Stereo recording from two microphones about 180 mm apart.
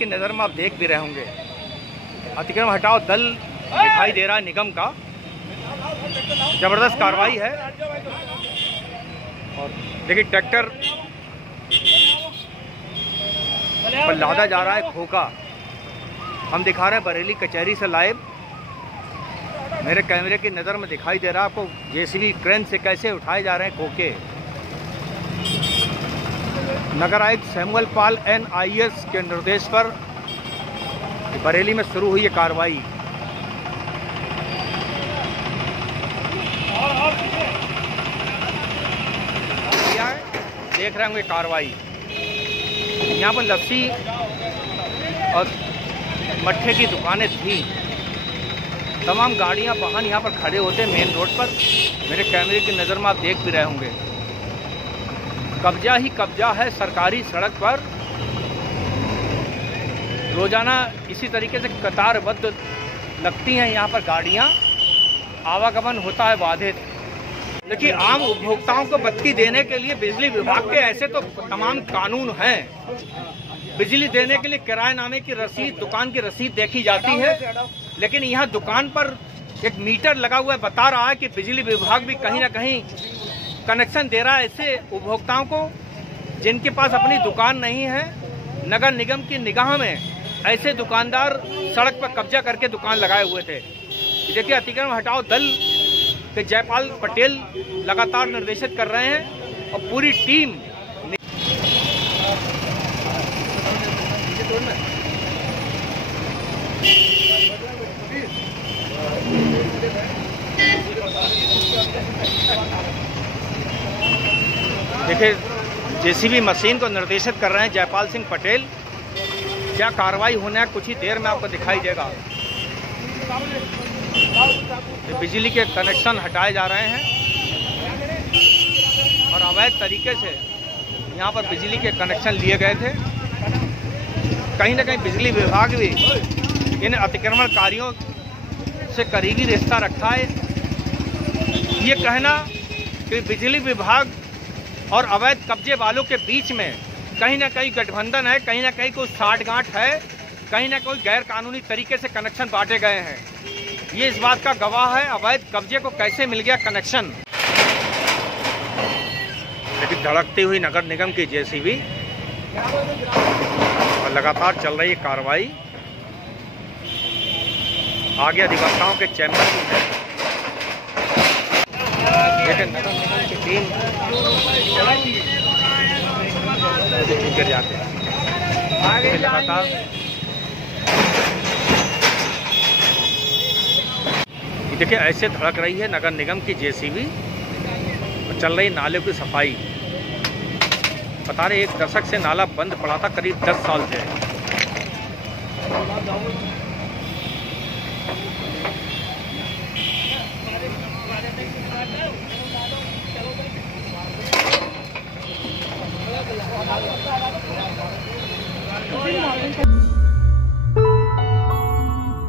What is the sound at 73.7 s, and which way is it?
Speech, 10° left (ahead or behind).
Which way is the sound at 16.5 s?
15° left (ahead or behind).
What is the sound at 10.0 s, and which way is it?
Speech, 5° left (ahead or behind).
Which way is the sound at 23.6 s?
15° left (ahead or behind).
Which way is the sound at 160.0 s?
5° left (ahead or behind).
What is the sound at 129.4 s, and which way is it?
Speech, 5° left (ahead or behind).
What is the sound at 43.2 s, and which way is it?
Speech, 5° left (ahead or behind).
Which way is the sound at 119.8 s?
10° left (ahead or behind).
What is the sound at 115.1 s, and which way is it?
Speech, 5° left (ahead or behind).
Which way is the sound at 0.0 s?
15° left (ahead or behind).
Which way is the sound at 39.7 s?
20° right (ahead or behind).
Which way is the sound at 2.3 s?
10° left (ahead or behind).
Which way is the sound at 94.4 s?
10° left (ahead or behind).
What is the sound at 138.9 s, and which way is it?
Speech, 5° left (ahead or behind).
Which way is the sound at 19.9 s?
15° left (ahead or behind).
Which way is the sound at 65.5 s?
10° left (ahead or behind).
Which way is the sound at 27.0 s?
15° left (ahead or behind).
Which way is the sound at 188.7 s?
5° left (ahead or behind).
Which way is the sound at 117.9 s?
5° left (ahead or behind).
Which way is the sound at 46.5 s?
10° left (ahead or behind).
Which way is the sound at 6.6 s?
5° left (ahead or behind).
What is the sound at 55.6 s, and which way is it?
A man's voice, 10° left (ahead or behind).